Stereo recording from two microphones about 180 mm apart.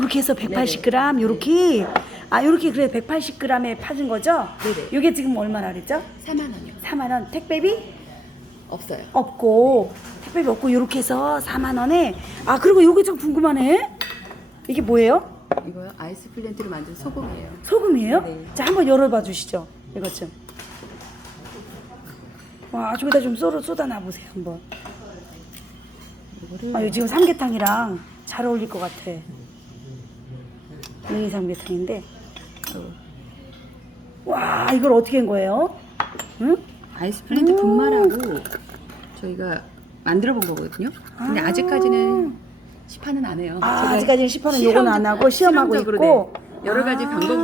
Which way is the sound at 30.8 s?
10° right (ahead or behind).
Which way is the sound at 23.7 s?
10° right (ahead or behind).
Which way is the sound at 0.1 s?
Centre (ahead or behind).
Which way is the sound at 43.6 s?
20° right (ahead or behind).